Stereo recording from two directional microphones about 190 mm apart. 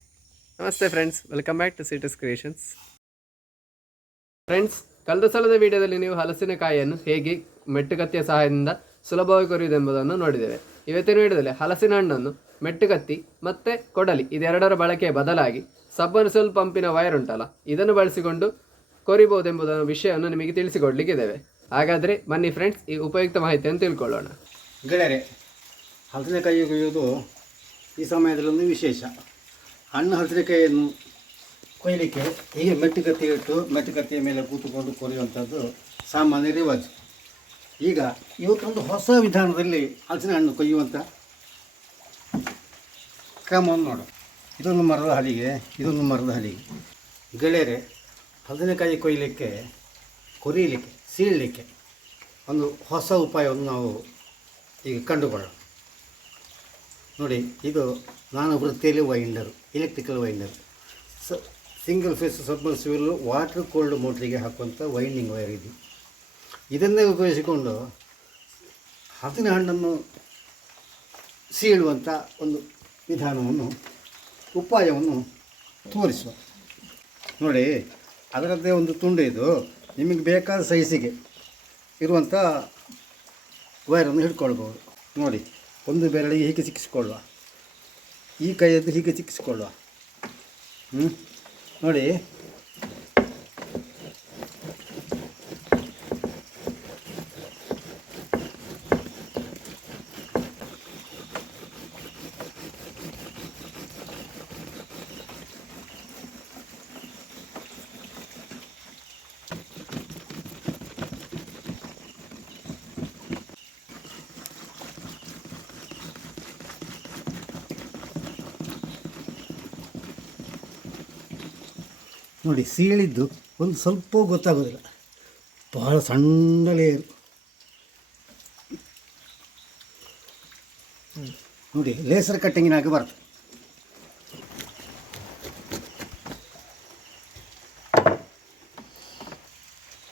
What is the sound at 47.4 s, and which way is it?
Speech, centre (ahead or behind).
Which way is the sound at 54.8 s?
Centre (ahead or behind).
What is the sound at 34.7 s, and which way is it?
A man's voice, 20° left (ahead or behind).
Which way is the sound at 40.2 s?
5° right (ahead or behind).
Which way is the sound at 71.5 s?
Centre (ahead or behind).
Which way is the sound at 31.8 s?
Centre (ahead or behind).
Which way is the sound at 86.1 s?
10° right (ahead or behind).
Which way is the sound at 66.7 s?
5° right (ahead or behind).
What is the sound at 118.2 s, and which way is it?
Clip-clop, 10° left (ahead or behind).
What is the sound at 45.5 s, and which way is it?
Speech, 20° left (ahead or behind).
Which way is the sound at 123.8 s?
35° right (ahead or behind).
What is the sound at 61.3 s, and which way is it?
Speech, 5° left (ahead or behind).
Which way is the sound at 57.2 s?
Centre (ahead or behind).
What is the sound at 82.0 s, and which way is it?
Speech, 5° right (ahead or behind).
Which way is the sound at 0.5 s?
5° left (ahead or behind).